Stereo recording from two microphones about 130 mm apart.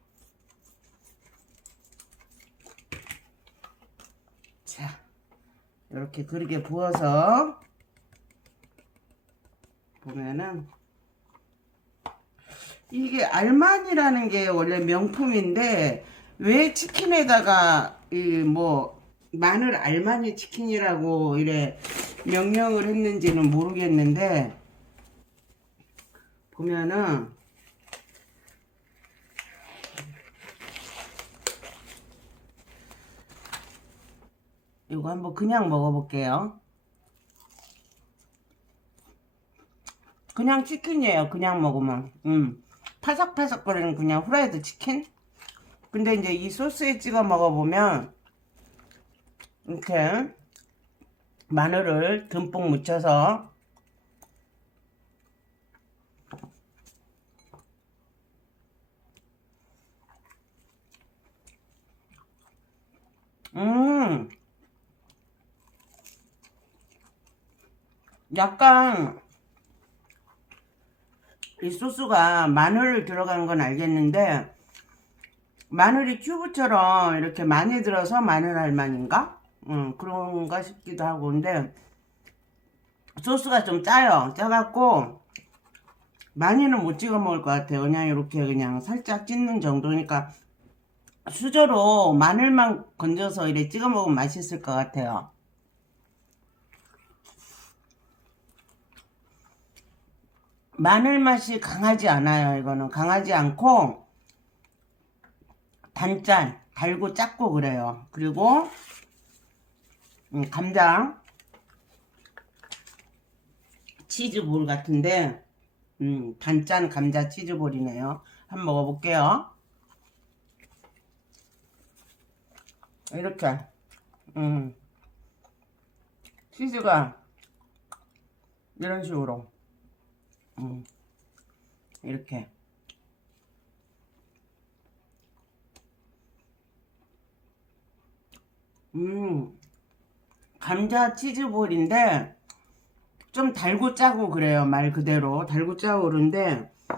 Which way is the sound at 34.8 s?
35° right (ahead or behind).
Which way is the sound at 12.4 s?
35° right (ahead or behind).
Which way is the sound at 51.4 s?
30° right (ahead or behind).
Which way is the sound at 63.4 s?
30° right (ahead or behind).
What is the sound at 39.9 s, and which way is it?
Speech, 35° right (ahead or behind).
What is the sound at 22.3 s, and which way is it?
Speech, 65° right (ahead or behind).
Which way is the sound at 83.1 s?
25° right (ahead or behind).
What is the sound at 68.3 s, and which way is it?
Speech, 35° right (ahead or behind).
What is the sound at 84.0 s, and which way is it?
Speech, 25° right (ahead or behind).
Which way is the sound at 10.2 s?
40° right (ahead or behind).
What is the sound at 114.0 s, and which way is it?
Speech, 40° right (ahead or behind).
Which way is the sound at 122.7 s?
30° right (ahead or behind).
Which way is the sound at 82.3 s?
25° right (ahead or behind).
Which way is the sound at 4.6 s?
40° right (ahead or behind).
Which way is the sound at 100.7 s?
35° right (ahead or behind).